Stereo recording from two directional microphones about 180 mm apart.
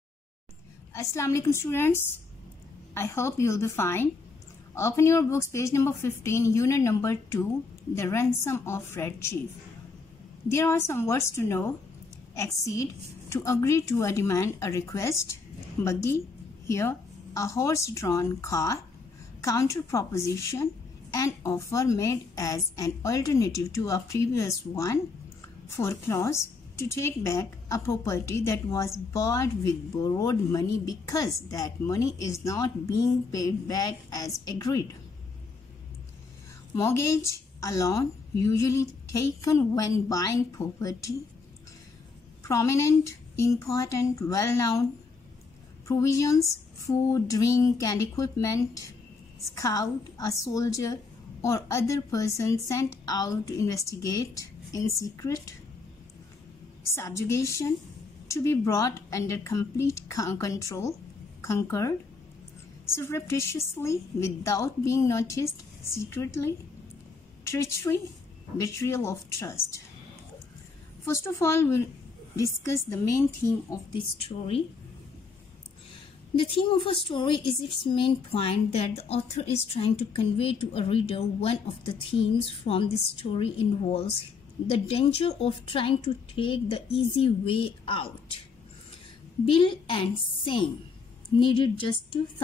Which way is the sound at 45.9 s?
15° left (ahead or behind).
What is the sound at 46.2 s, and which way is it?
A woman's voice, 15° left (ahead or behind).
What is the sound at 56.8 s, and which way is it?
A woman's voice, 15° left (ahead or behind).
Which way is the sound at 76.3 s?
30° left (ahead or behind).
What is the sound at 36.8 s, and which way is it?
A woman's voice, 15° left (ahead or behind).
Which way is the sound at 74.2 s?
30° left (ahead or behind).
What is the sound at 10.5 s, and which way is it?
A woman's voice, 15° left (ahead or behind).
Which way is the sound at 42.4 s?
15° left (ahead or behind).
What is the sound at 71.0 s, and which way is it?
A woman's voice, 15° left (ahead or behind).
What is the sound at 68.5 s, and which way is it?
A woman's voice, 15° left (ahead or behind).